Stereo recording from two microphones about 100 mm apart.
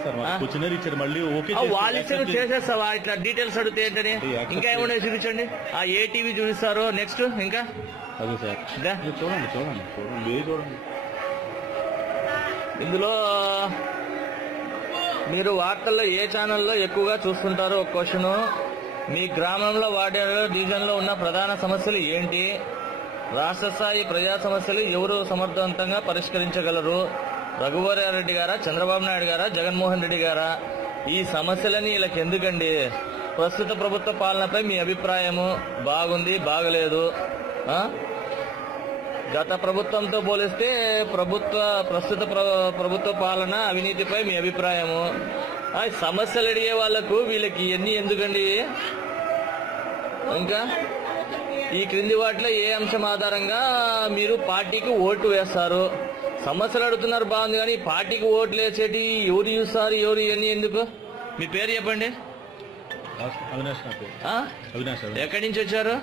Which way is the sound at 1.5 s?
20° left (ahead or behind).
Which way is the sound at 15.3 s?
25° left (ahead or behind).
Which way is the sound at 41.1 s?
25° left (ahead or behind).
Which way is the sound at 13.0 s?
25° left (ahead or behind).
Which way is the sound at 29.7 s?
40° left (ahead or behind).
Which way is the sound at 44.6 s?
25° left (ahead or behind).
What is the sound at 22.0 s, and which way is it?
A man's voice, 25° left (ahead or behind).